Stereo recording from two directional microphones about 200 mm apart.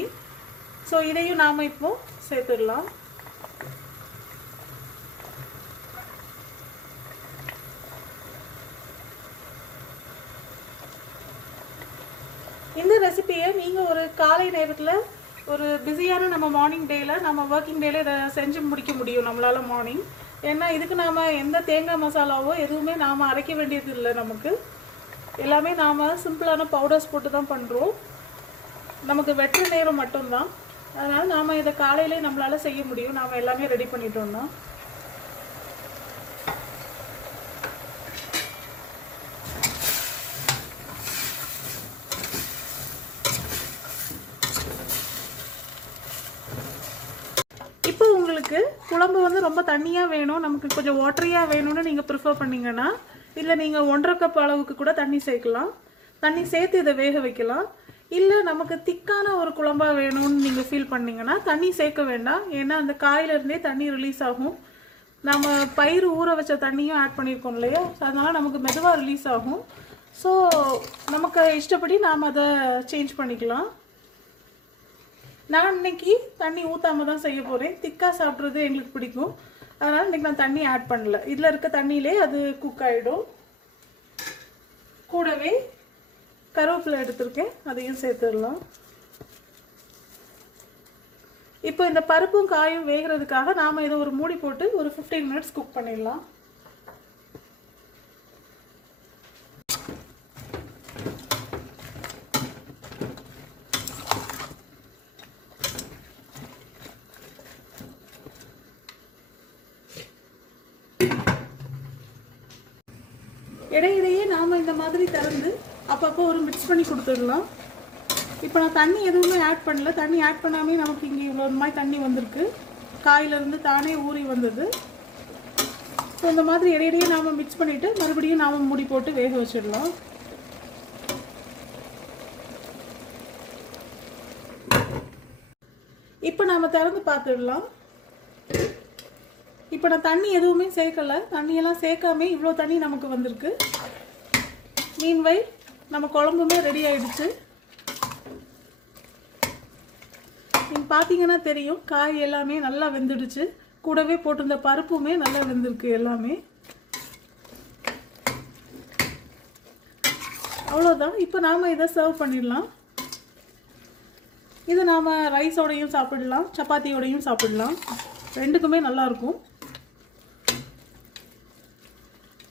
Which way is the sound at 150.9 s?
25° left (ahead or behind).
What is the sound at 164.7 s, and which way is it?
A woman's voice, 20° left (ahead or behind).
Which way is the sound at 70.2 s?
20° left (ahead or behind).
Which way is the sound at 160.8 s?
25° left (ahead or behind).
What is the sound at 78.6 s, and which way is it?
A woman's voice, 15° left (ahead or behind).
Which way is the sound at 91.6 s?
15° left (ahead or behind).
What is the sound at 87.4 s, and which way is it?
A woman's voice, 20° left (ahead or behind).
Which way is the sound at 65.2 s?
Centre (ahead or behind).